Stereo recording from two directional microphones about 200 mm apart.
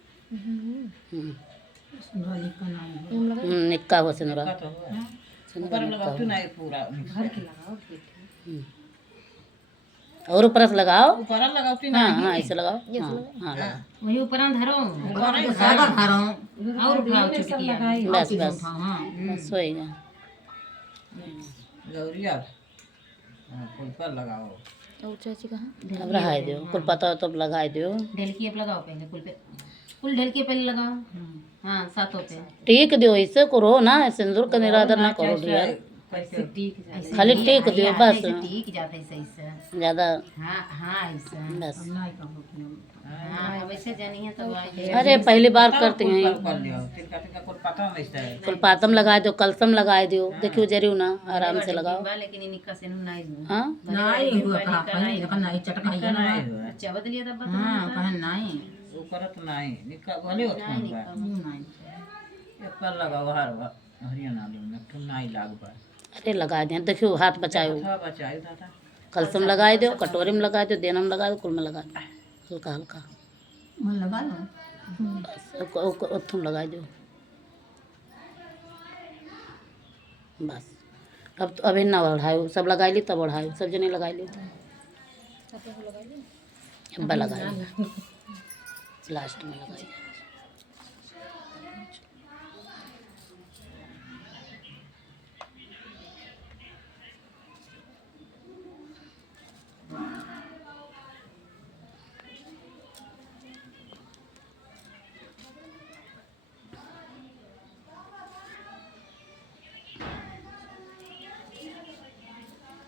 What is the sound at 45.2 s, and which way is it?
A woman's voice, 5° right (ahead or behind).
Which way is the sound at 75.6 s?
5° right (ahead or behind).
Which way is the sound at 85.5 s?
50° right (ahead or behind).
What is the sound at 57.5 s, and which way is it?
Speech, 15° left (ahead or behind).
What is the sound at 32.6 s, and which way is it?
A woman's voice, 5° left (ahead or behind).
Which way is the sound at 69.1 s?
5° right (ahead or behind).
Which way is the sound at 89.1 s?
Centre (ahead or behind).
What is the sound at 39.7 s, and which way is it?
A woman's voice, 5° right (ahead or behind).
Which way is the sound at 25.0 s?
50° right (ahead or behind).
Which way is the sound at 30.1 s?
25° left (ahead or behind).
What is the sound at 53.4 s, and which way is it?
A woman's voice, 5° right (ahead or behind).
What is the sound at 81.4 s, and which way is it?
A woman's voice, 10° right (ahead or behind).